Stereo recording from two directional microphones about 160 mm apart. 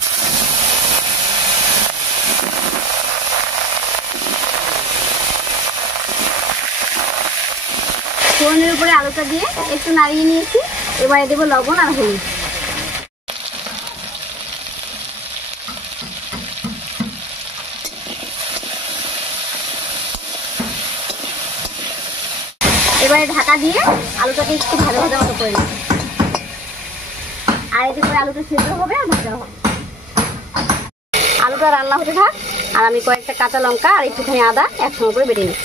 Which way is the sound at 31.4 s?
15° right (ahead or behind).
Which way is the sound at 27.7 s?
10° right (ahead or behind).